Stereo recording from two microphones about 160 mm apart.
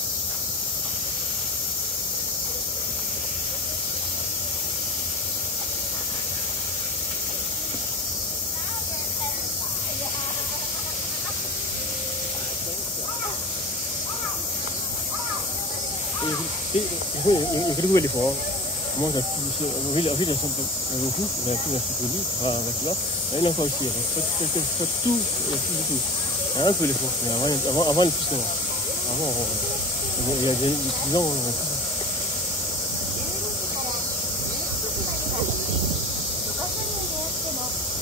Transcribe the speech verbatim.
Eu credo che li fa. Moi, j'ai envie de faire beaucoup, mais tout est produit, avec là. Et il encore ici, il faut tout, tout, tout. Un peu les fois, avant, avant le plus avant, il y a des gens.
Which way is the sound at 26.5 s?
25° left (ahead or behind).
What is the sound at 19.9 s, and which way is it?
Speech, 35° left (ahead or behind).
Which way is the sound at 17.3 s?
25° left (ahead or behind).